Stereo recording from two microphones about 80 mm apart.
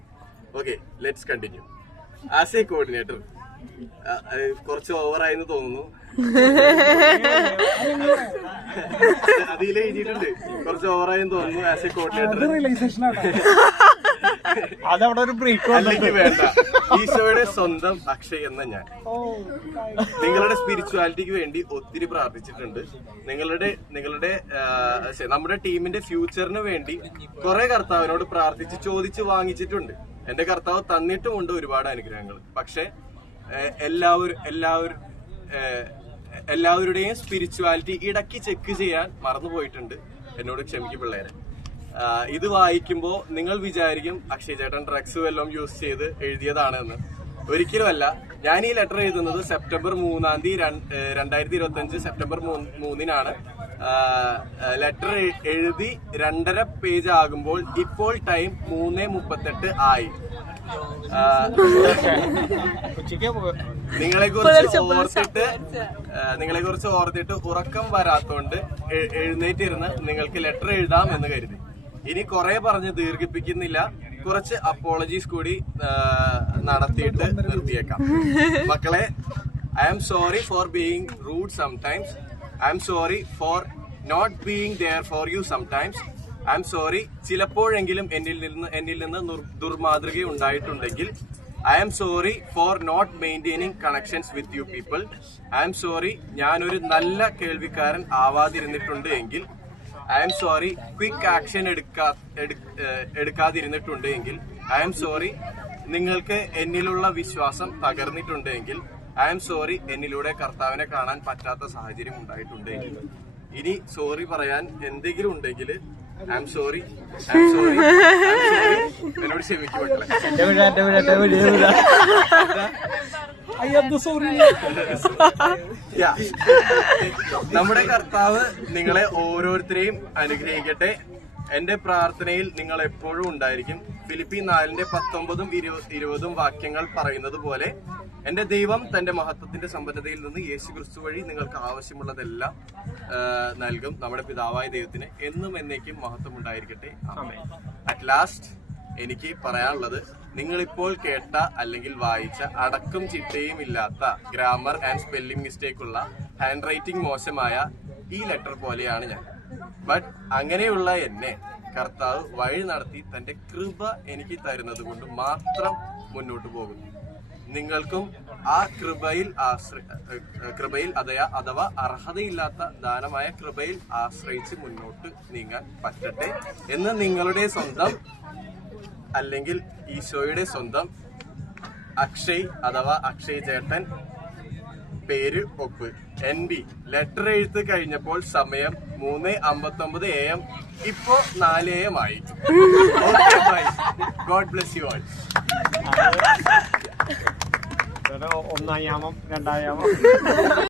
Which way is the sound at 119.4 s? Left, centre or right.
Right.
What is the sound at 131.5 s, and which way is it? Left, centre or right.
Speech, right.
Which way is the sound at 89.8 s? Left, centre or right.
Right.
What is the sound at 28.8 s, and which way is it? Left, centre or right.
Speech, right.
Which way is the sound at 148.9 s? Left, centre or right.
Right.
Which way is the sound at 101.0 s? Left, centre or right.
Right.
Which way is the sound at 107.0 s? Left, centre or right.
Right.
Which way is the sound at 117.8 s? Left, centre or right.
Centre.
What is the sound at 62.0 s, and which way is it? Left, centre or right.
Speech, right.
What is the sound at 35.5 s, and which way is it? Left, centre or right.
Speech, right.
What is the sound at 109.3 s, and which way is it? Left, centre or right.
Speech, right.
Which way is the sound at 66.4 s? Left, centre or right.
Right.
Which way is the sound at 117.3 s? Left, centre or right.
Right.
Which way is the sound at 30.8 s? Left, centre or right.
Right.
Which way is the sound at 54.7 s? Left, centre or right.
Right.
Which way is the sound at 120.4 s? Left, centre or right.
Right.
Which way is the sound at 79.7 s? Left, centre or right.
Right.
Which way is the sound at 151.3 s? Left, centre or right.
Right.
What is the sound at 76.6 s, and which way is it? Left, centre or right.
Speech, right.